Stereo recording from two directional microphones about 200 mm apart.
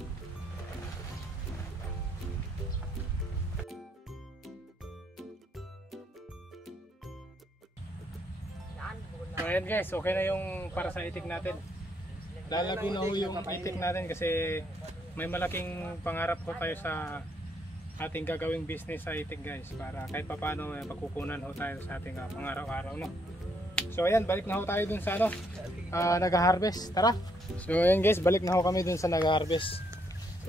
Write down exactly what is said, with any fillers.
So ayan guys, okay na yung para sa itik natin. Lalago na ho yung itik natin kasi may malaking pangarap ko tayo sa ating gagawing business sa itik guys, para kahit paano eh, pagkukunan ho tayo sa ating uh, pang-araw-araw, no? So ayan, balik na ho tayo dun sa ano, uh, nag-harvest. Tara! So ayan guys, balik na ho kami dun sa nag-harvest.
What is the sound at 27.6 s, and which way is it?
Speech, 10° left (ahead or behind).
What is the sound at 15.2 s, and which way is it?
Speech, 10° left (ahead or behind).